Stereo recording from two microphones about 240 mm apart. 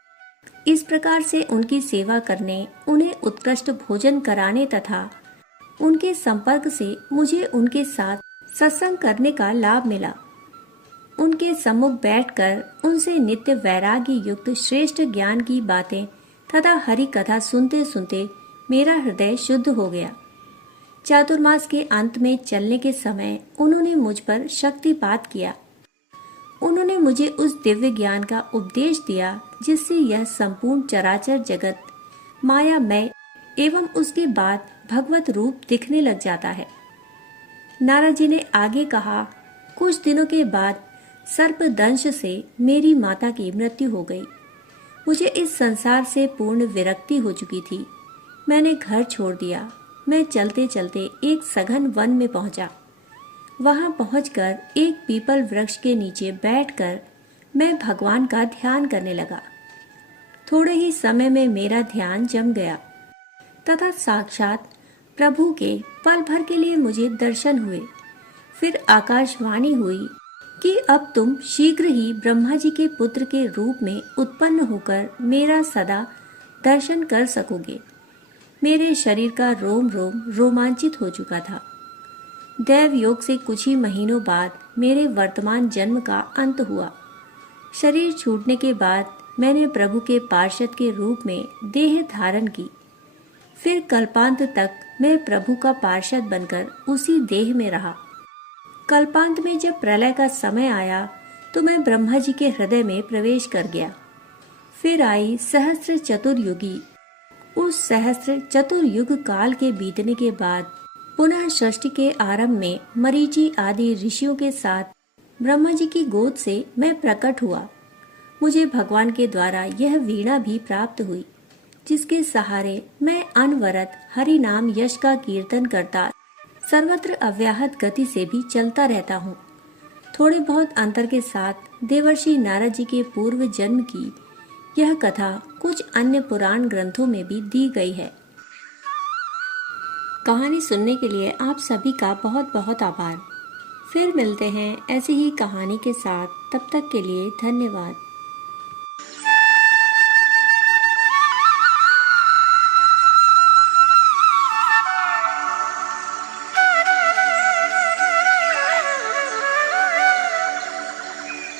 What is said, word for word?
इस प्रकार से उनकी सेवा करने, उन्हें उत्कृष्ट भोजन कराने तथा उनके संपर्क से मुझे उनके साथ सत्संग करने का लाभ मिला। उनके सम्मुख बैठकर उनसे नित्य वैराग्य युक्त श्रेष्ठ ज्ञान की बातें तथा हरि कथा सुनते सुनते मेरा हृदय शुद्ध हो गया। चातुर्मास के अंत में चलने के समय उन्होंने मुझ पर शक्तिपात किया। उन्होंने मुझे उस दिव्य ज्ञान का उपदेश दिया जिससे यह संपूर्ण चराचर जगत मायामय एवं उसके बाद भगवत रूप दिखने लग जाता है। नारद जी ने आगे कहा, कुछ दिनों के बाद सर्पदंश से मेरी माता की मृत्यु हो गई। मुझे इस संसार से पूर्ण विरक्ति हो चुकी थी। मैंने घर छोड़ दिया। मैं चलते चलते एक सघन वन में पहुंचा। वहां पहुंचकर एक पीपल वृक्ष के नीचे बैठकर मैं भगवान का ध्यान करने लगा। थोड़े ही समय में मेरा ध्यान जम गया तथा साक्षात प्रभु के पल भर के लिए मुझे दर्शन हुए। फिर आकाशवाणी हुई कि अब तुम शीघ्र ही ब्रह्मा जी के पुत्र के रूप में उत्पन्न होकर मेरा सदा दर्शन कर सकोगे। मेरे शरीर का रोम रोम रोमांचित हो चुका था। दैव योग से कुछ ही महीनों बाद मेरे वर्तमान जन्म का अंत हुआ। शरीर छूटने के बाद मैंने प्रभु के पार्षद के रूप में देह धारण की। फिर कल्पांत तक मैं प्रभु का पार्षद बनकर उसी देह में रहा। कल्पांत में जब प्रलय का समय आया तो मैं ब्रह्मा जी के हृदय में प्रवेश कर गया। फिर आई सहस्त्र चतुर्युगी। उस सहस्त्र चतुर्युग काल के बीतने के बाद पुनः सृष्टि के आरंभ में मरीचि आदि ऋषियों के साथ ब्रह्मा जी की गोद से मैं प्रकट हुआ। मुझे भगवान के द्वारा यह वीणा भी प्राप्त हुई जिसके सहारे मैं अनवरत हरि नाम यश का कीर्तन करता सर्वत्र अव्याहत गति से भी चलता रहता हूँ। थोड़े बहुत अंतर के साथ देवर्षि नारद जी के पूर्व जन्म की यह कथा कुछ अन्य पुराण ग्रंथों में भी दी गई है। कहानी सुनने के लिए आप सभी का बहुत बहुत आभार। फिर मिलते हैं ऐसी ही कहानी के साथ। तब तक के लिए धन्यवाद।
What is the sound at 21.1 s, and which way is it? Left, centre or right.
Speech, right.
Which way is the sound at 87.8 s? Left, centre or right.
Right.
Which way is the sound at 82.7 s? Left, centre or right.
Right.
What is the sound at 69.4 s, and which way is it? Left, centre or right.
Speech, right.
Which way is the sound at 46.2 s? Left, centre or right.
Right.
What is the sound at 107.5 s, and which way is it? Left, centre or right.
Speech, right.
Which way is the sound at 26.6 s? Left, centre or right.
Right.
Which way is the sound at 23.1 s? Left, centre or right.
Right.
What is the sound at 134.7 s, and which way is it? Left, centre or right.
A woman's voice, right.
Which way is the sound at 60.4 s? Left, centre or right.
Right.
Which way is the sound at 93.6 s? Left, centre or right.
Right.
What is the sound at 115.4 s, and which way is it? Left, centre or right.
A woman's voice, right.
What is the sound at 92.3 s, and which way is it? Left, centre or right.
Speech, right.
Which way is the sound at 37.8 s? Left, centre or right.
Right.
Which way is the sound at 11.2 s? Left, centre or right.
Right.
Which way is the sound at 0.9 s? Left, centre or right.
Right.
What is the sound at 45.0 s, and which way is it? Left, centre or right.
Speech, right.